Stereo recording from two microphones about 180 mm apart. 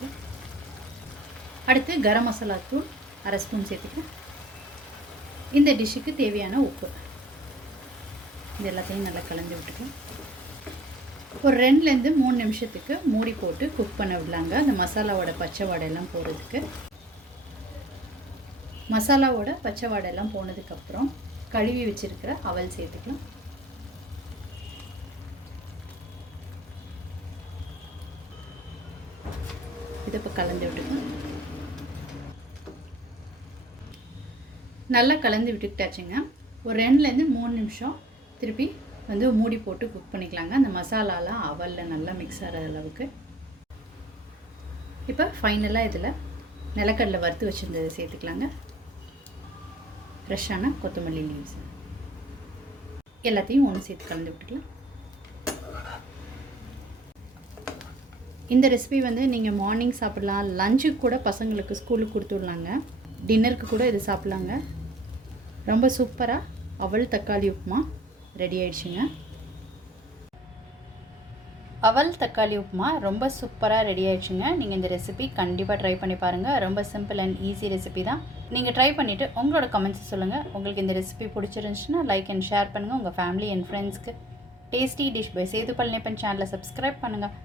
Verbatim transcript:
அடுத்து கரம் மசாலா தூள் அரை ஸ்பூன் சேர்த்துக்கிறேன். இந்த டிஷ்ஷுக்கு தேவையான உப்பு இது எல்லாத்தையும் நல்லா கலந்து விட்டுக்கலாம். ஒரு ரெண்டுலேருந்து மூணு நிமிஷத்துக்கு மூடி போட்டு குக் பண்ண விடலாங்க. அந்த மசாலாவோட பச்சை வாடையெல்லாம் போகிறதுக்கு. மசாலாவோட பச்சை வாடையெல்லாம் போனதுக்கப்புறம் கழுவி வச்சுருக்கிற அவல் சேர்த்துக்கலாம். இதை இப்போ கலந்து விட்டுக்கலாம். நல்லா கலந்து விட்டுக்கிட்டாச்சுங்க. ஒரு ரெண்டுலேருந்து மூணு நிமிஷம் திருப்பி வந்து மூடி போட்டு குக் பண்ணிக்கலாங்க. அந்த மசாலாலாம் அவலில் நல்லா மிக்ஸ் ஆகிற அளவுக்கு. இப்போ ஃபைனலாக இதில் நிலக்கடலை வறுத்து வச்சுருந்ததை சேர்த்துக்கலாங்க. ஃப்ரெஷ்ஷான கொத்தமல்லி லீவ்ஸ் எல்லாத்தையும் ஒன்று சேர்த்து கலந்து விட்டுக்கலாம். இந்த ரெசிபி வந்து நீங்கள் மார்னிங் சாப்பிடலாம், லஞ்சுக்கு கூட பசங்களுக்கு ஸ்கூலுக்கு கொடுத்து விடலாங்க, டின்னருக்கு கூட இது சாப்பிட்லாங்க. ரொம்ப சூப்பராக அவல் தக்காளி உப்புமா ரெடி ஆயிடுச்சுங்க. அவல் தக்காளி உப்புமா ரொம்ப சூப்பராக ரெடி ஆயிடுச்சுங்க. நீங்கள் இந்த ரெசிபி கண்டிப்பாக ட்ரை பண்ணி பாருங்கள். ரொம்ப சிம்பிள் அண்ட் ஈஸி ரெசிபி தான். நீங்கள் ட்ரை பண்ணிவிட்டு உங்களோட கமெண்ட்ஸ் சொல்லுங்கள். உங்களுக்கு இந்த ரெசிபி பிடிச்சிருந்துச்சுன்னா லைக் அண்ட் ஷேர் பண்ணுங்கள் உங்கள் ஃபேமிலி அண்ட் ஃப்ரெண்ட்ஸ்க்கு. Tasty dish by Setu Palaniappan சேனலை சப்ஸ்கிரைப் பண்ணுங்கள்.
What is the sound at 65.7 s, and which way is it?
A woman's voice, 45° right (ahead or behind).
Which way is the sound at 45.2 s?
55° right (ahead or behind).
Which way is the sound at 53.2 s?
55° right (ahead or behind).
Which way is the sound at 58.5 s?
50° right (ahead or behind).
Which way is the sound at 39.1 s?
55° right (ahead or behind).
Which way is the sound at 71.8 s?
15° right (ahead or behind).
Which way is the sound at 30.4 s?
55° right (ahead or behind).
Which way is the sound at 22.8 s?
60° right (ahead or behind).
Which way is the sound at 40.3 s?
55° right (ahead or behind).